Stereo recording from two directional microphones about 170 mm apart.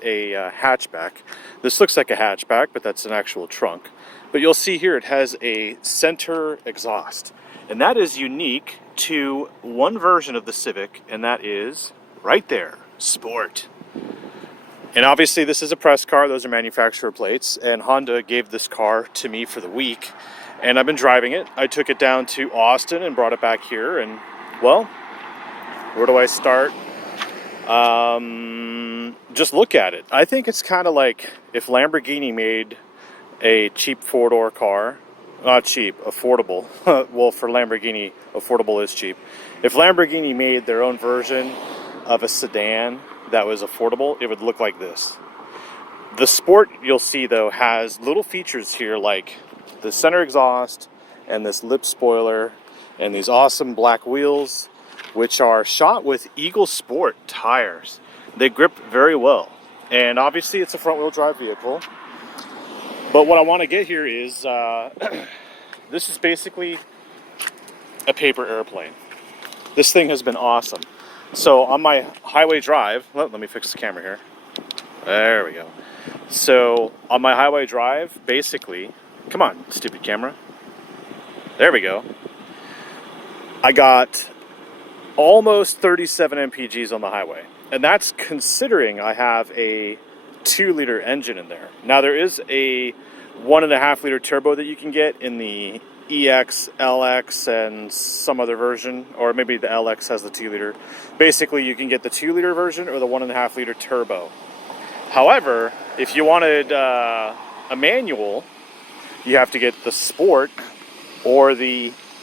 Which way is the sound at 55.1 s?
25° left (ahead or behind).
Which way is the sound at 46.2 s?
10° left (ahead or behind).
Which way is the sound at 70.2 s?
10° left (ahead or behind).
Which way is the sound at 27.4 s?
60° left (ahead or behind).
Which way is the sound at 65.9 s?
15° right (ahead or behind).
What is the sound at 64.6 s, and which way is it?
Speech, 10° left (ahead or behind).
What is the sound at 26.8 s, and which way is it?
Vehicle, 60° left (ahead or behind).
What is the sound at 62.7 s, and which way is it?
Vehicle, 45° left (ahead or behind).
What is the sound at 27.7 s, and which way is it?
Speech, 10° left (ahead or behind).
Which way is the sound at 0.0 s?
10° left (ahead or behind).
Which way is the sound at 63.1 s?
30° left (ahead or behind).